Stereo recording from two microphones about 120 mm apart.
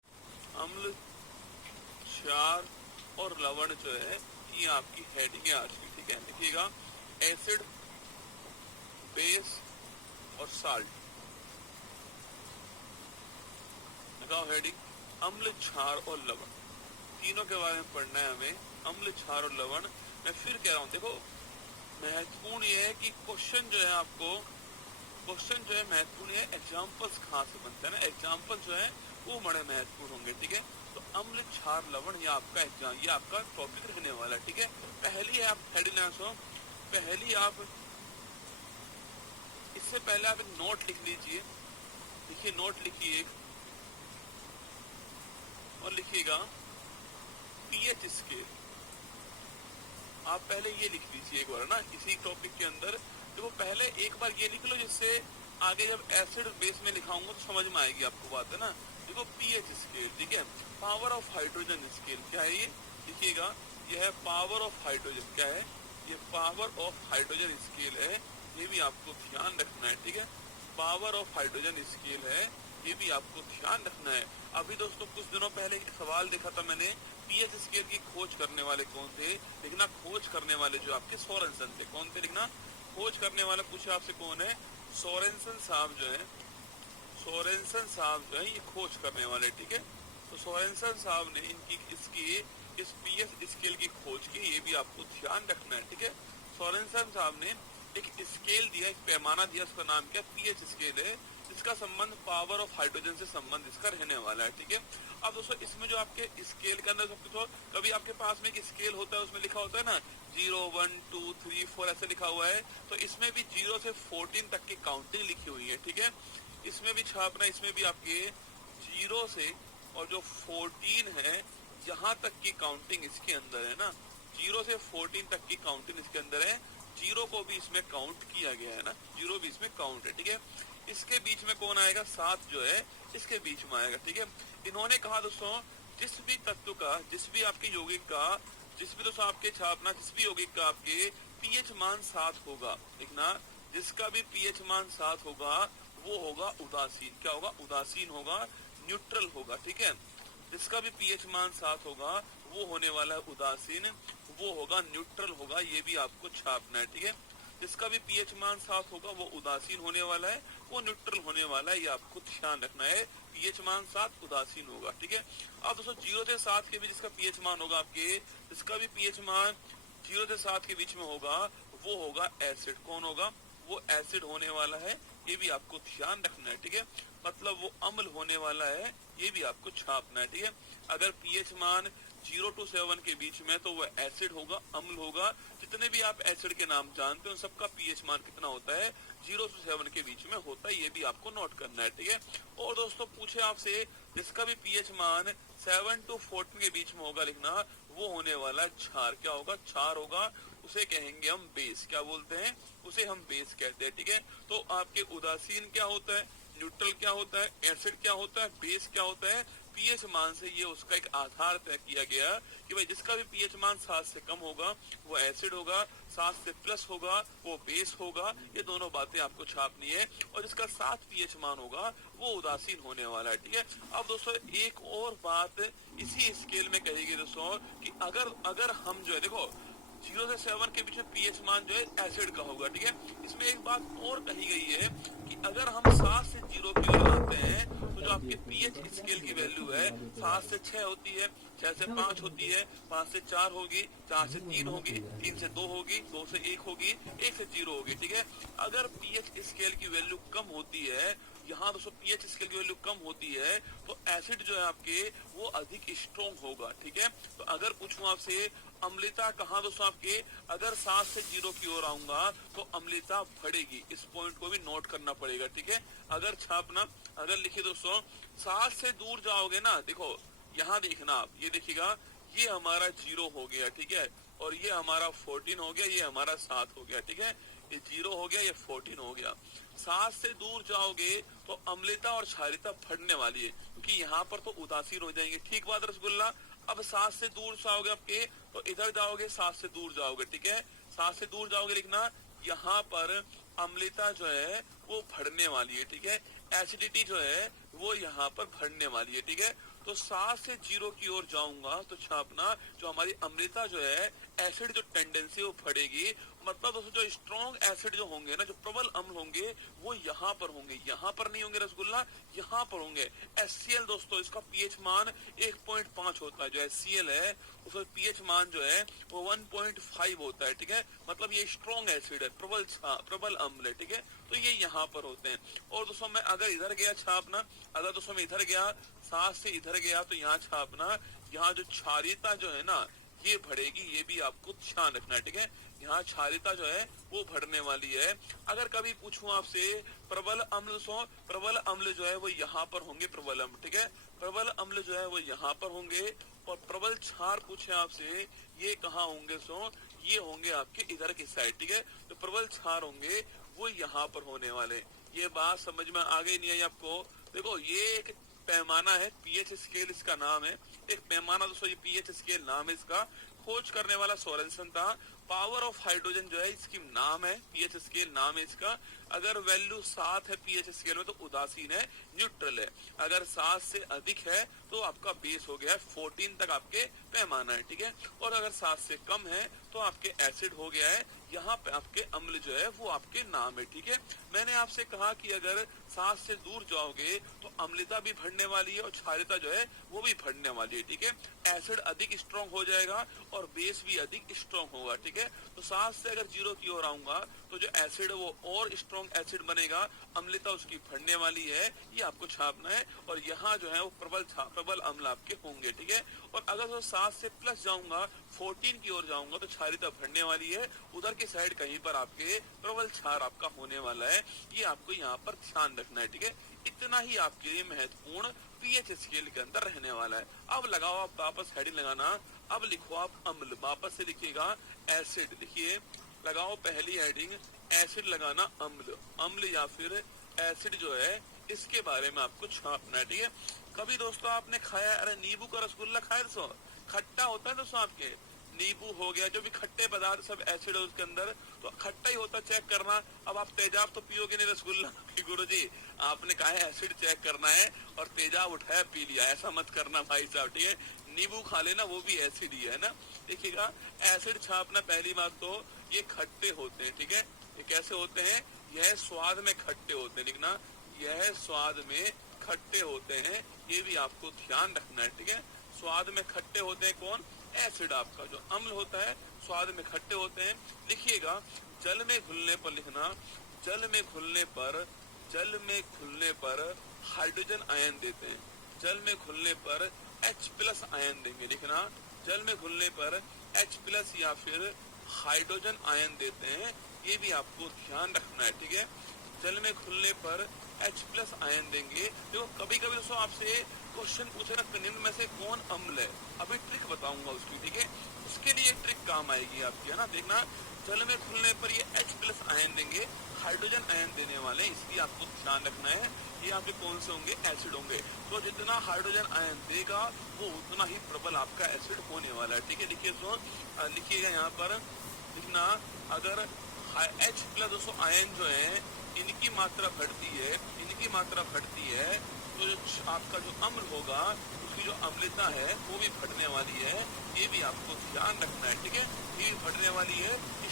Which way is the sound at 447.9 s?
30° left (ahead or behind).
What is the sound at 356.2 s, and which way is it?
Speech, 45° left (ahead or behind).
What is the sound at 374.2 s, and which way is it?
Speech, 45° left (ahead or behind).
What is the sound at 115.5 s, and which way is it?
Vehicle, 45° left (ahead or behind).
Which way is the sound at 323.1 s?
35° left (ahead or behind).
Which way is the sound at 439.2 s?
40° left (ahead or behind).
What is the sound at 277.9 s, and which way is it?
Speech, 35° left (ahead or behind).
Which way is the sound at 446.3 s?
45° left (ahead or behind).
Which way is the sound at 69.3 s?
35° left (ahead or behind).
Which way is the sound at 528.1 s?
40° left (ahead or behind).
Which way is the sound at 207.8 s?
40° left (ahead or behind).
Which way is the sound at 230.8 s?
35° left (ahead or behind).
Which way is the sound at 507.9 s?
35° left (ahead or behind).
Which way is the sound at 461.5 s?
35° left (ahead or behind).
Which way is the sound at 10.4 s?
35° left (ahead or behind).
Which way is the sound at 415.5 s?
35° left (ahead or behind).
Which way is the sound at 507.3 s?
45° left (ahead or behind).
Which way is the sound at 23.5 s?
35° left (ahead or behind).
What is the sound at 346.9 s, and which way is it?
Speech, 40° left (ahead or behind).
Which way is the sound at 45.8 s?
35° left (ahead or behind).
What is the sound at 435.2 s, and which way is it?
A man's voice, 30° left (ahead or behind).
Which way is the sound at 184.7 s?
35° left (ahead or behind).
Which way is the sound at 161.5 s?
40° left (ahead or behind).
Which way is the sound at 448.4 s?
40° left (ahead or behind).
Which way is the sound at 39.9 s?
40° left (ahead or behind).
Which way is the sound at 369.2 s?
40° left (ahead or behind).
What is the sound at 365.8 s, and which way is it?
Speech, 40° left (ahead or behind).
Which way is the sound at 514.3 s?
35° left (ahead or behind).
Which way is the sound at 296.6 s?
30° left (ahead or behind).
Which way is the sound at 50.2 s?
35° left (ahead or behind).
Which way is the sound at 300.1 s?
35° left (ahead or behind).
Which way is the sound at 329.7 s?
45° left (ahead or behind).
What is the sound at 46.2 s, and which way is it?
Speech, 35° left (ahead or behind).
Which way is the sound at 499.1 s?
35° left (ahead or behind).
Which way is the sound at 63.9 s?
40° left (ahead or behind).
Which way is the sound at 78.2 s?
35° left (ahead or behind).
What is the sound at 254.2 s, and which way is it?
Speech, 30° left (ahead or behind).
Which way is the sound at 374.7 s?
35° left (ahead or behind).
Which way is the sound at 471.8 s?
35° left (ahead or behind).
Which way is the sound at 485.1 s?
30° left (ahead or behind).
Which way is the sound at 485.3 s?
35° left (ahead or behind).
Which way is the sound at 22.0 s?
35° left (ahead or behind).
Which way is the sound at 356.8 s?
30° left (ahead or behind).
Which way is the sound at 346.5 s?
45° left (ahead or behind).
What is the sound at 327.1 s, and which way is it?
Speech, 35° left (ahead or behind).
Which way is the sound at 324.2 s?
35° left (ahead or behind).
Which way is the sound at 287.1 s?
40° left (ahead or behind).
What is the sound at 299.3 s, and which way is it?
Speech, 45° left (ahead or behind).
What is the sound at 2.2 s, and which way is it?
Speech, 35° left (ahead or behind).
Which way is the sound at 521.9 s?
40° left (ahead or behind).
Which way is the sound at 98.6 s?
40° left (ahead or behind).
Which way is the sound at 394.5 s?
35° left (ahead or behind).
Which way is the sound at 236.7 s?
25° left (ahead or behind).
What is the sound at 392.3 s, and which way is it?
Speech, 40° left (ahead or behind).